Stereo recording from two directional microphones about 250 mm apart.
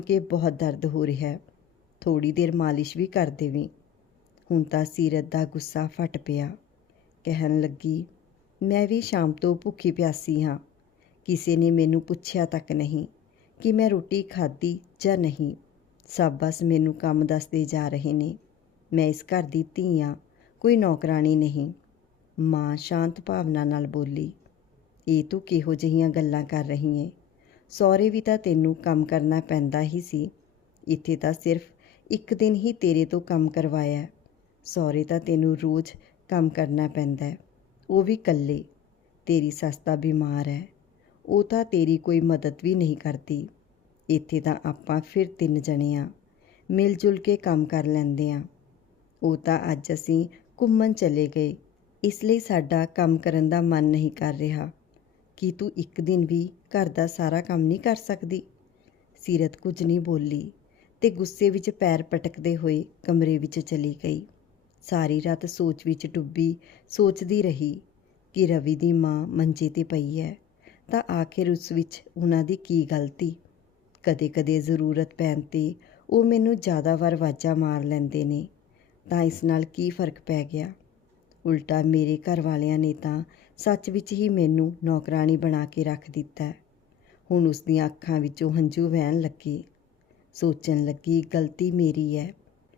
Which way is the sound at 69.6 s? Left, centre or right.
Left.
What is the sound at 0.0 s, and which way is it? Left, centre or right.
A woman's voice, left.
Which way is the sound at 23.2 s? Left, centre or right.
Left.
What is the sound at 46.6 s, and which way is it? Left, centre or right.
Speech, left.